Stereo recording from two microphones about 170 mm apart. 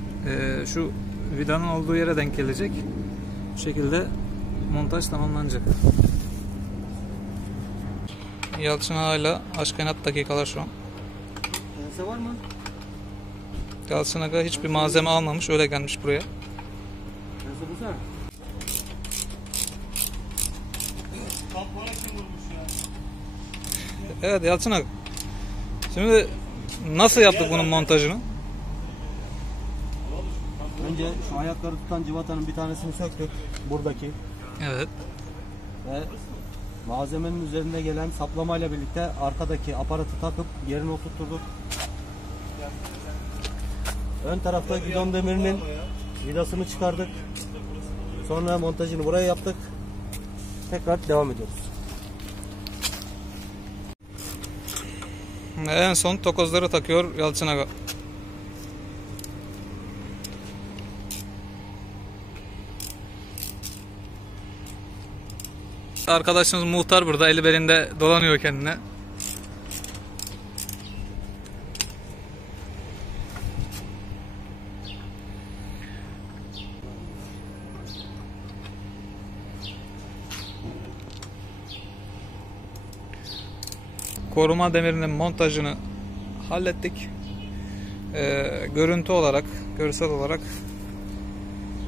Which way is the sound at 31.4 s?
10° right (ahead or behind).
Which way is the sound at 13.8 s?
5° left (ahead or behind).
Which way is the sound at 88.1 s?
5° left (ahead or behind).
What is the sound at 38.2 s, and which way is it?
Speech, 10° right (ahead or behind).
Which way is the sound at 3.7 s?
20° left (ahead or behind).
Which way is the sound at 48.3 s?
5° right (ahead or behind).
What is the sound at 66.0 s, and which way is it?
A man's voice, centre (ahead or behind).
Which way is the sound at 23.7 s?
Centre (ahead or behind).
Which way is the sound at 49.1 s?
25° right (ahead or behind).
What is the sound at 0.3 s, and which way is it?
Speech, 10° left (ahead or behind).